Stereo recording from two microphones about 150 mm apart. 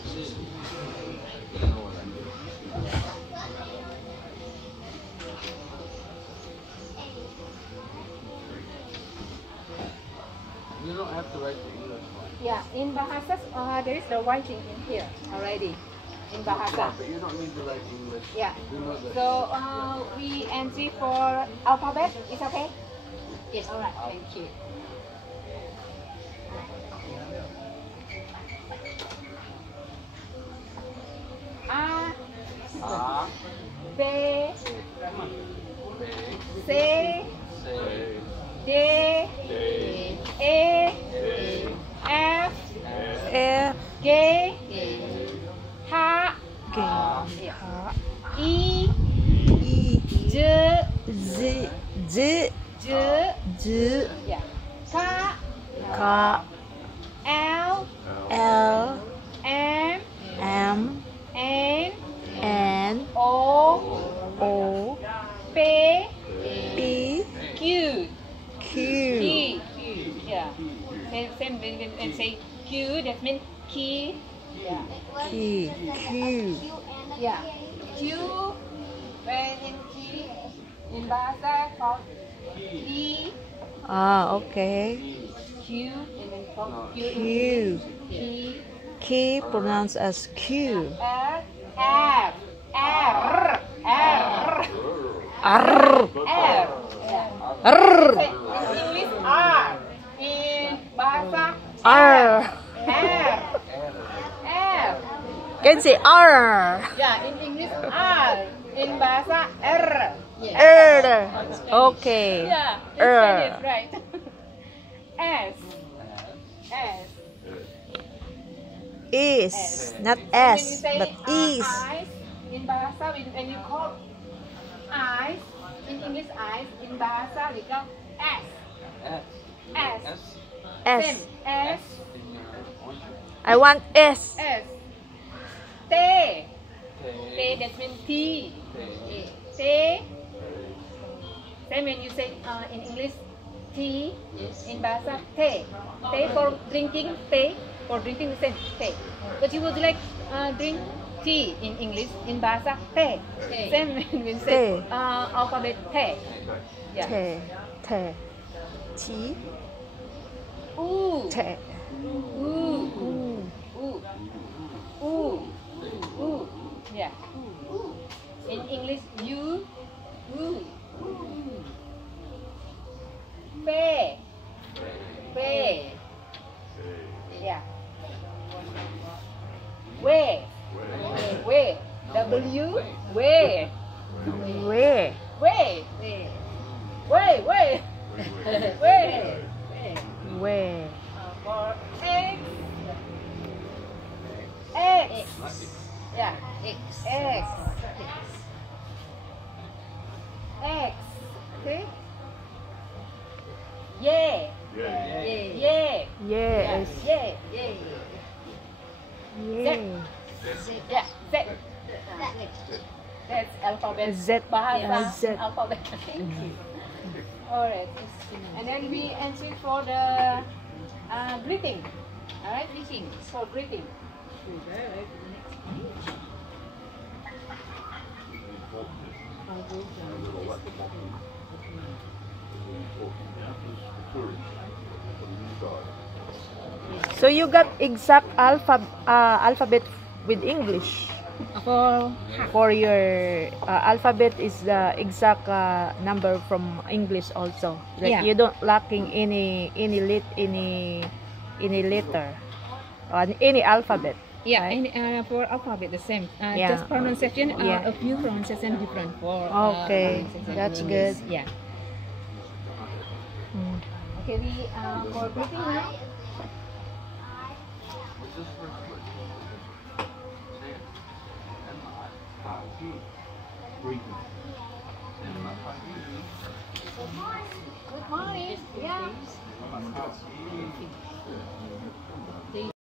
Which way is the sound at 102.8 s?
15° right (ahead or behind).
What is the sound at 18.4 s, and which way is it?
Speech, 10° right (ahead or behind).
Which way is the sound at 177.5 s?
20° right (ahead or behind).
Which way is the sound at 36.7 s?
15° right (ahead or behind).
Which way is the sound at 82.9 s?
10° right (ahead or behind).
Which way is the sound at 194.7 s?
20° right (ahead or behind).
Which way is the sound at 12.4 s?
20° right (ahead or behind).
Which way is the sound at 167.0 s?
10° right (ahead or behind).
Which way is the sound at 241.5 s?
35° right (ahead or behind).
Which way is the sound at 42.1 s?
5° right (ahead or behind).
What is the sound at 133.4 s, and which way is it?
A woman's voice, 10° right (ahead or behind).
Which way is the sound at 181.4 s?
15° right (ahead or behind).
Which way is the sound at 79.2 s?
10° right (ahead or behind).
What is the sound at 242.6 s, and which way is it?
Speech, 15° right (ahead or behind).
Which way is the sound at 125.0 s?
15° right (ahead or behind).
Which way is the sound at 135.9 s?
15° right (ahead or behind).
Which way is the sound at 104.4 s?
20° right (ahead or behind).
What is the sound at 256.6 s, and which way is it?
Speech, 15° right (ahead or behind).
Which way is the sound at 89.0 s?
15° right (ahead or behind).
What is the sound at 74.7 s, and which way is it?
A woman's voice, 15° left (ahead or behind).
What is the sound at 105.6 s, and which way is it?
A child's voice, 10° right (ahead or behind).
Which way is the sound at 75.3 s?
10° right (ahead or behind).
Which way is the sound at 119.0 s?
15° right (ahead or behind).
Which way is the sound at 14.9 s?
10° right (ahead or behind).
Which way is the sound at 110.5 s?
15° right (ahead or behind).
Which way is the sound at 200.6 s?
20° right (ahead or behind).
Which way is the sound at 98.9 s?
15° right (ahead or behind).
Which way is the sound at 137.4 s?
10° right (ahead or behind).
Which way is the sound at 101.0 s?
10° right (ahead or behind).